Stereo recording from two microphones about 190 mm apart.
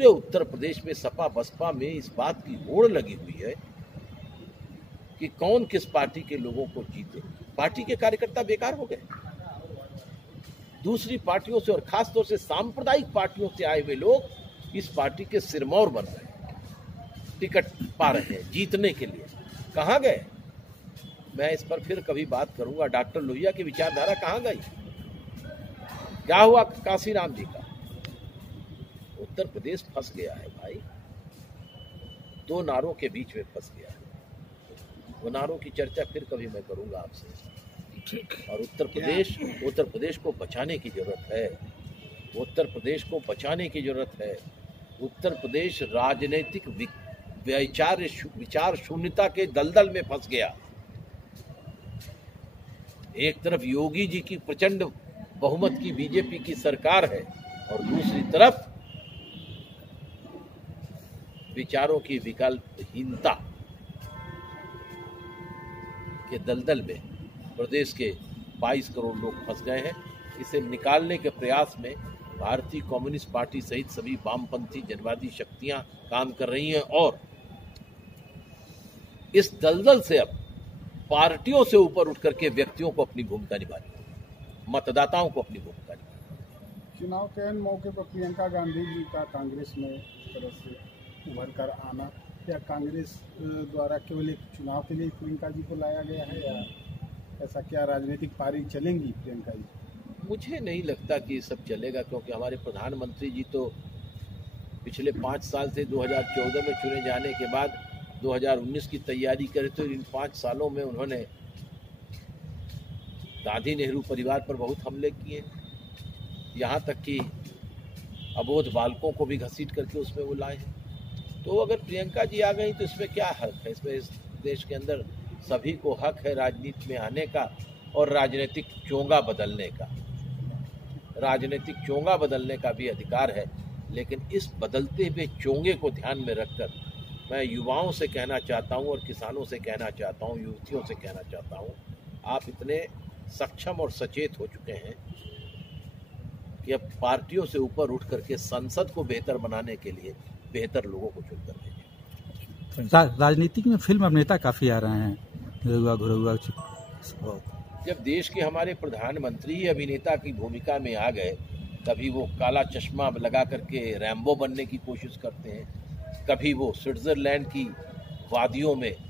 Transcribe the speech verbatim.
उत्तर प्रदेश में सपा बसपा में इस बात की होड़ लगी हुई है कि कौन किस पार्टी के लोगों को जीते। पार्टी के कार्यकर्ता बेकार हो गए। दूसरी पार्टियों से और खासतौर से सांप्रदायिक पार्टियों से आए हुए लोग इस पार्टी के सिरमौर बन रहे हैं, टिकट पा रहे हैं जीतने के लिए। कहाँ गए? मैं इस पर फिर कभी बात करूंगा। डॉक्टर लोहिया की विचारधारा कहाँ गई? क्या हुआ काशीराम जी का? उत्तर प्रदेश फंस गया है भाई, दो नारों के बीच में फंस गया है। वो नारों की चर्चा फिर कभी मैं करूंगा आपसे। और उत्तर प्रदेश उत्तर प्रदेश को बचाने की जरूरत है। उत्तर प्रदेश को बचाने की जरूरत है। उत्तर प्रदेश राजनीतिक विचार विचार शून्यता के दलदल में फंस गया। एक तरफ योगी जी की प्रचंड बहुमत की बीजेपी की सरकार है और दूसरी तरफ विचारों की विकल्पहीनता के दलदल में प्रदेश के बाईस करोड़ लोग फंस गए हैं। इसे निकालने के प्रयास में भारतीय कम्युनिस्ट पार्टी सहित सभी वामपंथी जनवादी शक्तियां काम कर रही हैं और इस दलदल से अब पार्टियों से ऊपर उठ करके व्यक्तियों को अपनी भूमिका निभानी होगी, मतदाताओं को अपनी भूमिका निभानी। चुनाव के मौके पर प्रियंका गांधी जी का कांग्रेस में तरह से उभर कर आना, क्या कांग्रेस द्वारा केवल एक चुनाव के लिए प्रियंका जी को लाया गया है या ऐसा क्या राजनीतिक पारी चलेंगी प्रियंका जी? मुझे नहीं लगता कि ये सब चलेगा, क्योंकि हमारे प्रधानमंत्री जी तो पिछले पाँच साल से दो हज़ार चौदह में चुने जाने के बाद दो हज़ार उन्नीस की तैयारी करे, तो इन पाँच सालों में उन्होंने दादी नेहरू परिवार पर बहुत हमले किए, यहाँ तक कि अबोध बालकों को भी घसीट करके उसमें वो लाए हैं। तो अगर प्रियंका जी आ गई तो इसमें क्या हक है? इसमें इस देश के अंदर सभी को हक है राजनीति में आने का और राजनीतिक चोंगा बदलने का। राजनीतिक चोंगा बदलने का भी अधिकार है, लेकिन इस बदलते हुए चोंगे को ध्यान में रखकर मैं युवाओं से कहना चाहता हूं और किसानों से कहना चाहता हूं, युवतियों से कहना चाहता हूं, आप इतने सक्षम और सचेत हो चुके हैं कि अब पार्टियों से ऊपर उठ करके संसद को बेहतर बनाने के लिए बेहतर लोगों को चुनकर भेजें। राजनीति में फिल्म अभिनेता काफी आ रहे हैं, घुरुआ घुरुआ। जब देश के हमारे प्रधानमंत्री ही अभिनेता की भूमिका में आ गए, कभी वो काला चश्मा लगा करके रैम्बो बनने की कोशिश करते हैं, कभी वो स्विट्जरलैंड की वादियों में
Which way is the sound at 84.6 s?
Centre (ahead or behind).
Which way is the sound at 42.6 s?
Centre (ahead or behind).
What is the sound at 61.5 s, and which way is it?
Speech, centre (ahead or behind).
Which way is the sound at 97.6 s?
60° left (ahead or behind).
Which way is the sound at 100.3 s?
Centre (ahead or behind).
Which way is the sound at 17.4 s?
5° right (ahead or behind).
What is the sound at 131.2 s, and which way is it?
Speech, centre (ahead or behind).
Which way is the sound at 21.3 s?
5° right (ahead or behind).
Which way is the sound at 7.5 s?
Centre (ahead or behind).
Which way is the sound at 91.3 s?
50° left (ahead or behind).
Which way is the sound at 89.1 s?
55° left (ahead or behind).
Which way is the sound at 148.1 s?
Centre (ahead or behind).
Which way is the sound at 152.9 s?
20° left (ahead or behind).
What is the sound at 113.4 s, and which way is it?
Speech, centre (ahead or behind).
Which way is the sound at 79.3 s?
5° right (ahead or behind).